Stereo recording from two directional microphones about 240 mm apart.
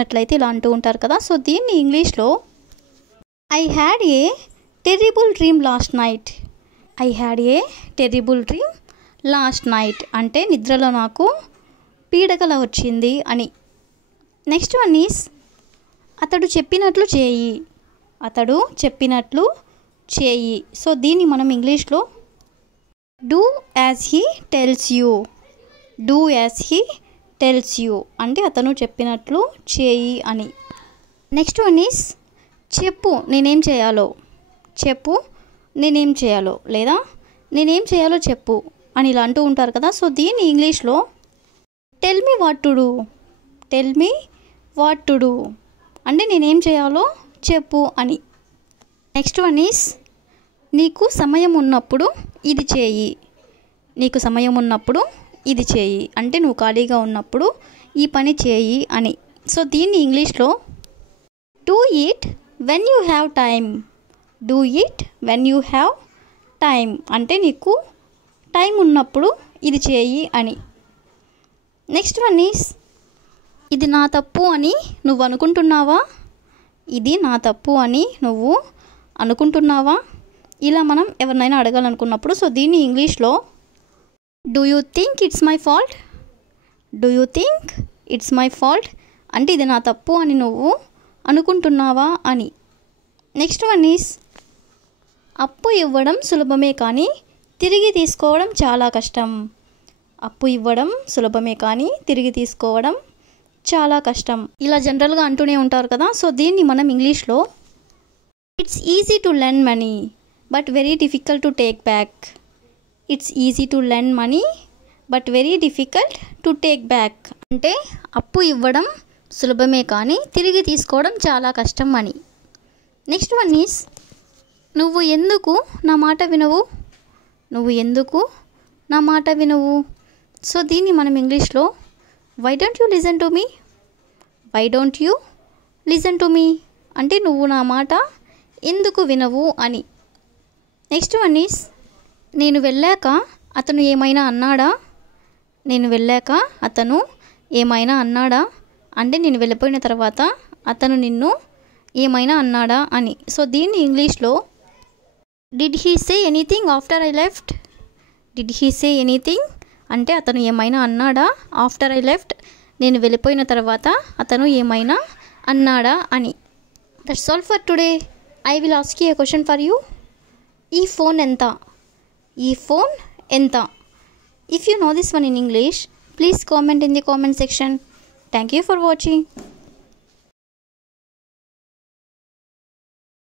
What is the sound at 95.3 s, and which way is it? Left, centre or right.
Speech, right.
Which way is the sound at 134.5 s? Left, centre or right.
Right.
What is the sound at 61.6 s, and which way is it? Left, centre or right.
A woman's voice, right.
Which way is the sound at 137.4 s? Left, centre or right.
Right.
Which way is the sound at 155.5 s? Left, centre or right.
Right.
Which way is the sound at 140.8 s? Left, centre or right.
Right.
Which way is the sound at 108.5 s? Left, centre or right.
Right.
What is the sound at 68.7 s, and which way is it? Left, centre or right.
A woman's voice, right.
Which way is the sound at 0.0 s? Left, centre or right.
Right.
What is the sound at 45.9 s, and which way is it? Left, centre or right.
A woman's voice, right.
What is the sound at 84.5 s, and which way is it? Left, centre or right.
Speech, right.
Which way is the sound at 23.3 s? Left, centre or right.
Right.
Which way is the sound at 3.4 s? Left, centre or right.
Right.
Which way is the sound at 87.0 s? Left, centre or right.
Right.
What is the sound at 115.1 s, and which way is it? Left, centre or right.
A woman's voice, right.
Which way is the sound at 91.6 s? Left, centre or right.
Right.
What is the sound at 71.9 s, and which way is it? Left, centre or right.
Speech, right.